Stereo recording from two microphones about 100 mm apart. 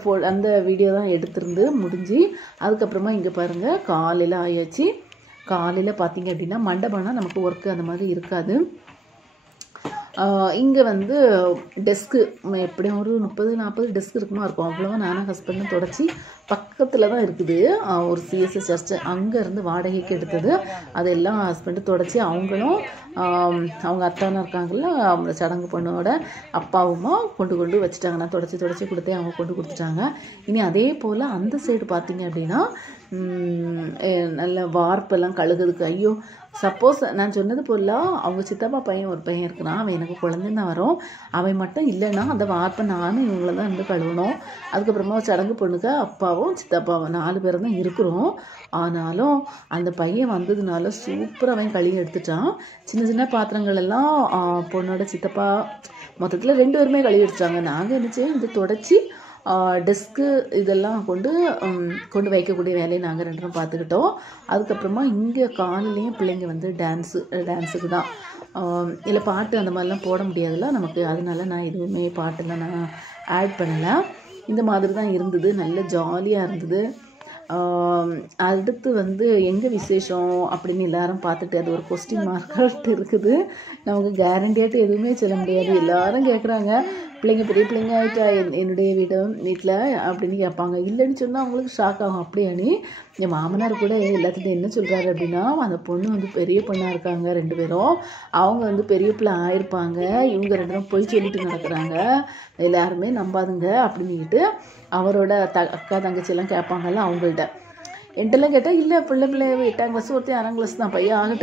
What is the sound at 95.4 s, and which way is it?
Speech, 40° right (ahead or behind).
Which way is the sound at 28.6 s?
Centre (ahead or behind).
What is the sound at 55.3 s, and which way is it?
Speech, 35° right (ahead or behind).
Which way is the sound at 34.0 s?
35° right (ahead or behind).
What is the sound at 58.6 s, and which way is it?
Speech, 35° right (ahead or behind).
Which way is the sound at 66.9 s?
35° right (ahead or behind).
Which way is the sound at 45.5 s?
35° right (ahead or behind).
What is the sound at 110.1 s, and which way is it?
Speech, 40° right (ahead or behind).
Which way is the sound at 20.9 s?
40° right (ahead or behind).